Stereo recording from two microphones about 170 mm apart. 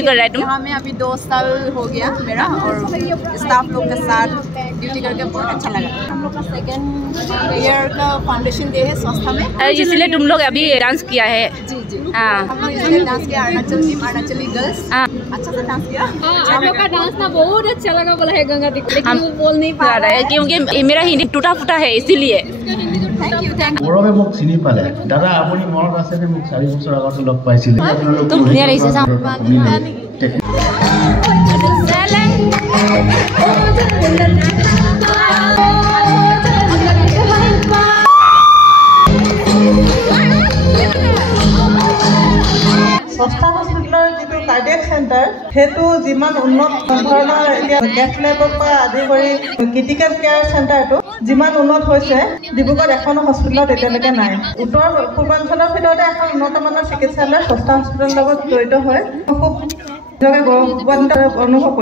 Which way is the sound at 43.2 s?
40° right (ahead or behind).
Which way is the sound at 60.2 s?
60° right (ahead or behind).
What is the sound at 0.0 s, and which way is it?
A woman's voice, 5° right (ahead or behind).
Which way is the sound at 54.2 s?
55° right (ahead or behind).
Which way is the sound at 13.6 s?
25° right (ahead or behind).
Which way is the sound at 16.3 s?
65° left (ahead or behind).